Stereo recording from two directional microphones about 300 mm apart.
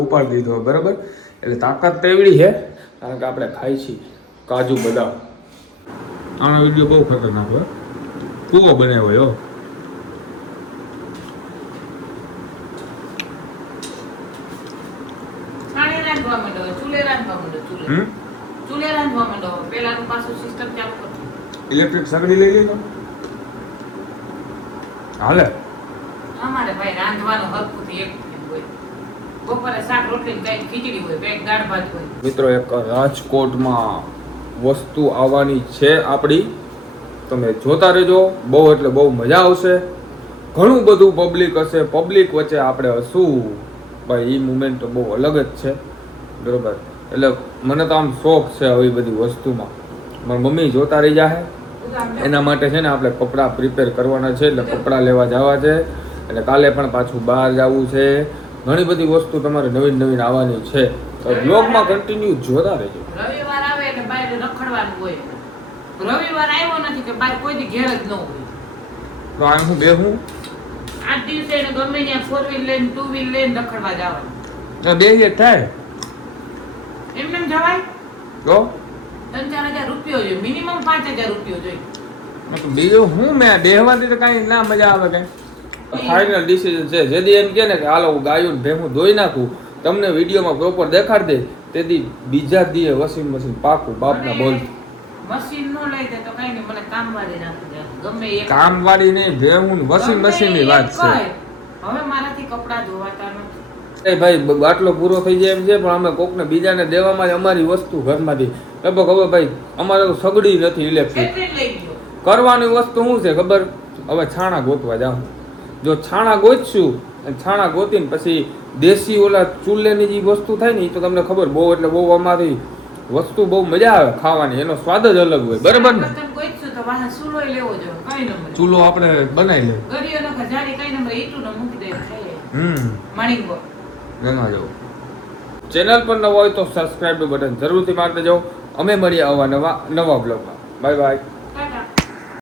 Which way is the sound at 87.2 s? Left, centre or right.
Centre.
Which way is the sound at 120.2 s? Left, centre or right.
Centre.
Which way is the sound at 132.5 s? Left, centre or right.
Centre.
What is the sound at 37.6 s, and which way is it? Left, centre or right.
A man's voice, centre.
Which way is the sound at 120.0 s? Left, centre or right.
Centre.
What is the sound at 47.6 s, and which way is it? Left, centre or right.
Speech, centre.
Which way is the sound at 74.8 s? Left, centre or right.
Centre.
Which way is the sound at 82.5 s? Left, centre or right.
Centre.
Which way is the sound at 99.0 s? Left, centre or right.
Centre.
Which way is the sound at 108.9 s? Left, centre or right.
Centre.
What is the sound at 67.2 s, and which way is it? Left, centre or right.
Speech, centre.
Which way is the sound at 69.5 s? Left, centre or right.
Centre.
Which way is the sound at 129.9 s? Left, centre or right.
Centre.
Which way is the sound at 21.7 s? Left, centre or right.
Centre.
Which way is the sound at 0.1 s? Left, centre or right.
Centre.